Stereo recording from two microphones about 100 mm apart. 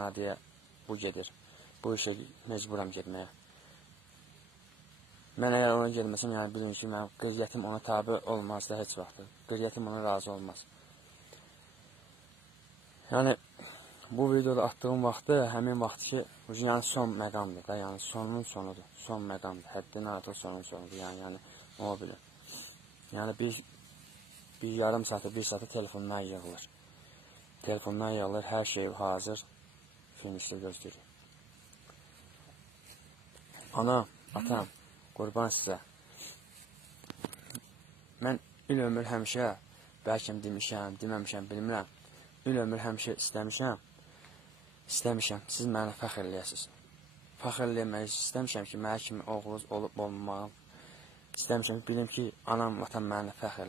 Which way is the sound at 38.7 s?
15° left (ahead or behind).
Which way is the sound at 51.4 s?
20° left (ahead or behind).